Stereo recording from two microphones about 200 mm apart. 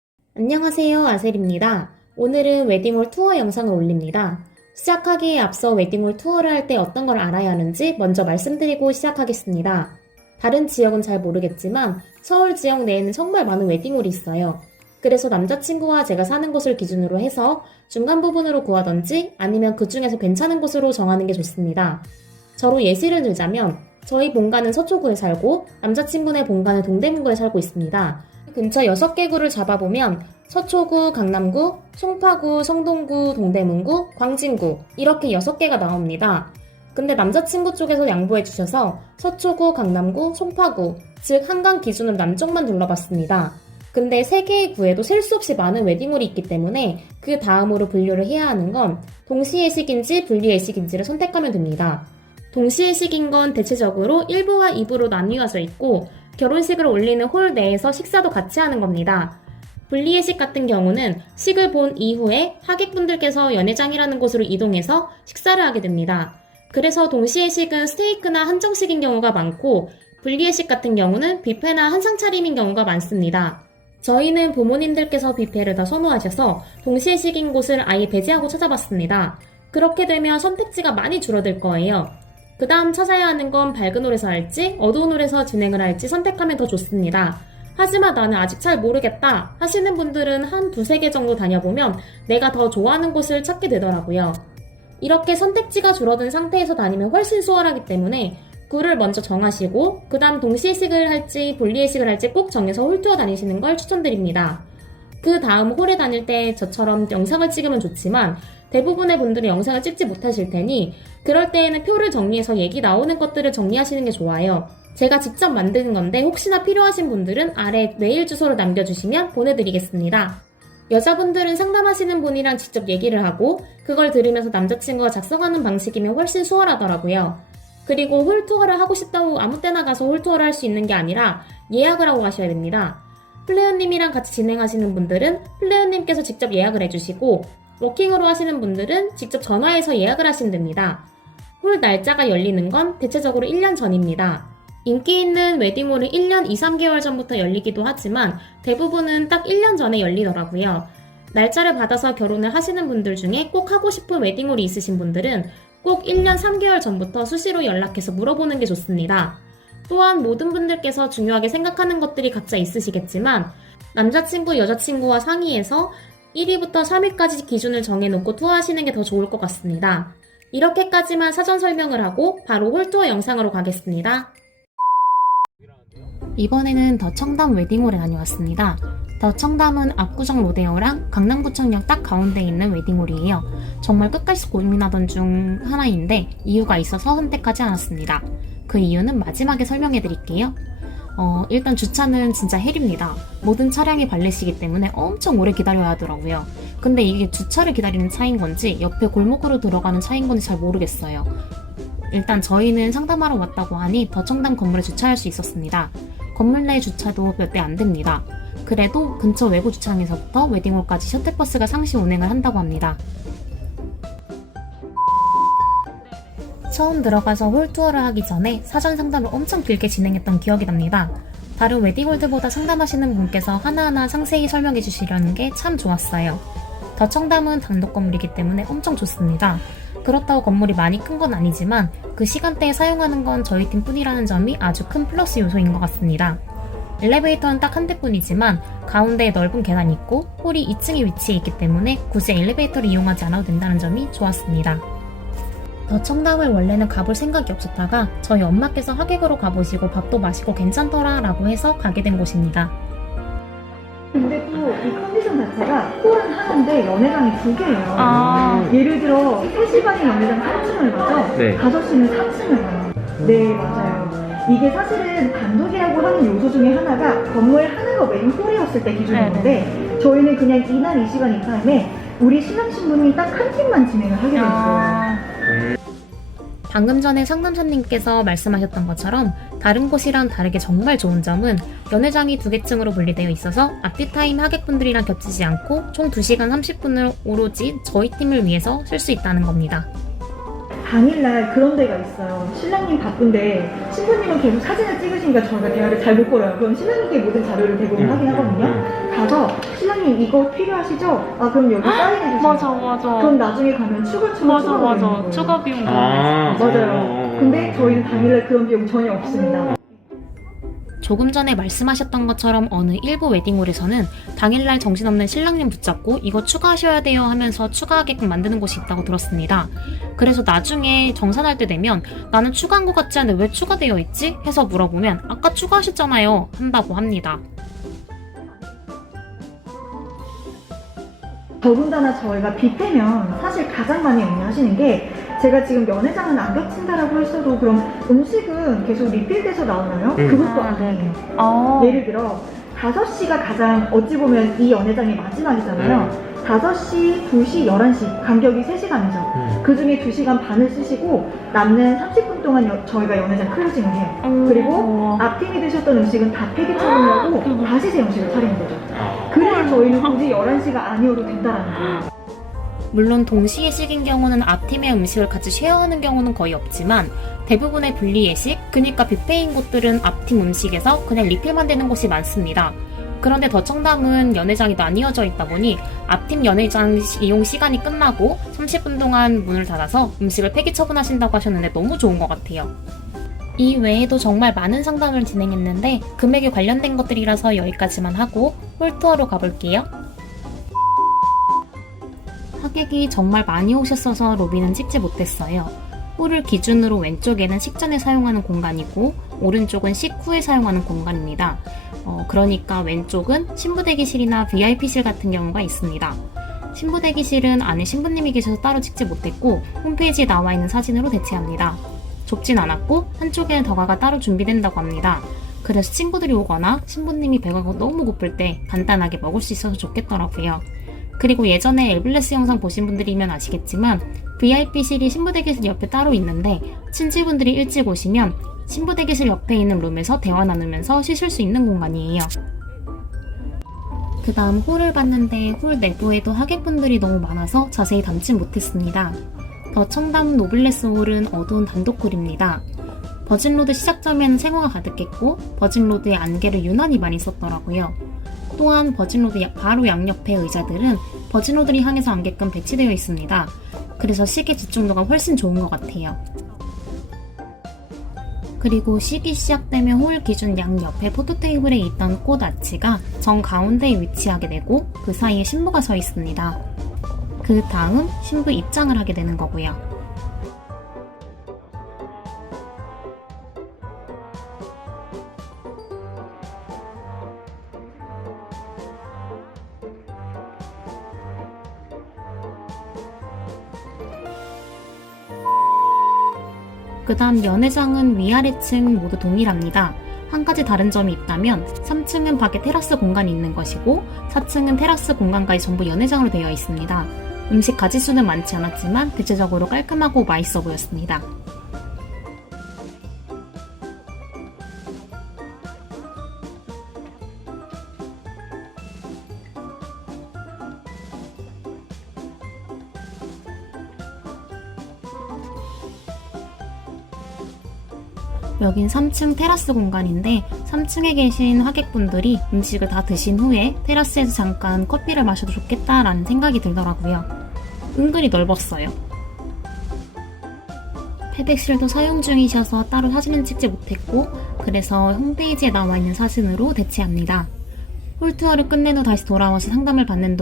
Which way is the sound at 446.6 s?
40° left (ahead or behind).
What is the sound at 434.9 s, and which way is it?
Speech, 40° left (ahead or behind).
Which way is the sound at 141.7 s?
55° left (ahead or behind).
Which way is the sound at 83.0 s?
60° left (ahead or behind).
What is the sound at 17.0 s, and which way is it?
A woman's voice, 40° left (ahead or behind).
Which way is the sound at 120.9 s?
55° left (ahead or behind).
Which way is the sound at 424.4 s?
40° left (ahead or behind).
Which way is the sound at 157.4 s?
80° left.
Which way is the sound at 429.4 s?
40° left (ahead or behind).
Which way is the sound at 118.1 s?
25° left (ahead or behind).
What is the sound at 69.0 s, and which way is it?
A woman's voice, 75° left (ahead or behind).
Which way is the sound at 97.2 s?
25° left (ahead or behind).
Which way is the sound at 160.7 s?
90° left.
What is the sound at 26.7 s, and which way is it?
A woman's voice, 20° left (ahead or behind).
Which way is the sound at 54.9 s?
85° left.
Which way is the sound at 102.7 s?
55° left (ahead or behind).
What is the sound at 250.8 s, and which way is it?
Speech, 40° left (ahead or behind).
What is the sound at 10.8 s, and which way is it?
Speech, 40° left (ahead or behind).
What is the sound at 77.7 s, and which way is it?
Speech, 60° left (ahead or behind).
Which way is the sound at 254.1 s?
Centre (ahead or behind).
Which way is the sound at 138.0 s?
55° left (ahead or behind).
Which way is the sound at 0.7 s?
35° left (ahead or behind).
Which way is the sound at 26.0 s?
20° left (ahead or behind).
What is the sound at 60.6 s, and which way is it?
A woman's voice, 70° left (ahead or behind).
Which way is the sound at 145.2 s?
90° left.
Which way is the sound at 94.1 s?
60° left (ahead or behind).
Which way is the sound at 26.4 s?
40° left (ahead or behind).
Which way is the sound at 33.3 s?
25° left (ahead or behind).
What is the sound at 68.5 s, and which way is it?
A woman's voice, 90° left.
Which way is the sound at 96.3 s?
50° left (ahead or behind).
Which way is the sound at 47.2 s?
45° left (ahead or behind).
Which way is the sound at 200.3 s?
45° left (ahead or behind).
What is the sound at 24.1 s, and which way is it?
Speech, 40° left (ahead or behind).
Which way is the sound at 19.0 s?
20° left (ahead or behind).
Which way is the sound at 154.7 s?
30° left (ahead or behind).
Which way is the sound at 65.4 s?
25° left (ahead or behind).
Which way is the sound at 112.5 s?
25° left (ahead or behind).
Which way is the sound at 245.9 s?
40° left (ahead or behind).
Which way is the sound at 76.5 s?
25° left (ahead or behind).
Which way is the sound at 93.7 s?
60° left (ahead or behind).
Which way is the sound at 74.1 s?
55° left (ahead or behind).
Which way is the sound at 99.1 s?
55° left (ahead or behind).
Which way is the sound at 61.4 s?
30° left (ahead or behind).